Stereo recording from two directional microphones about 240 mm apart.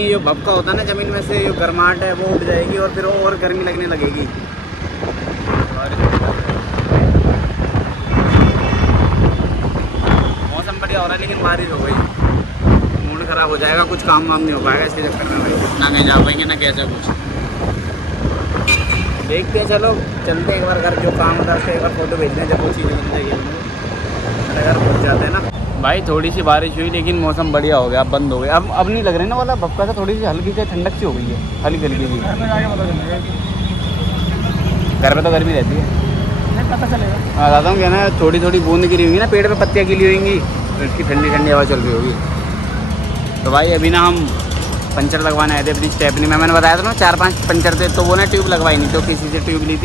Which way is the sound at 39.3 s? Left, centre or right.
Centre.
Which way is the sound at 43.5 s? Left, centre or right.
Centre.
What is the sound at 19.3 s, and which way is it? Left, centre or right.
Speech, centre.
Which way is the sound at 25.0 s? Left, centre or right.
Centre.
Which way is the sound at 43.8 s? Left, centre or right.
Centre.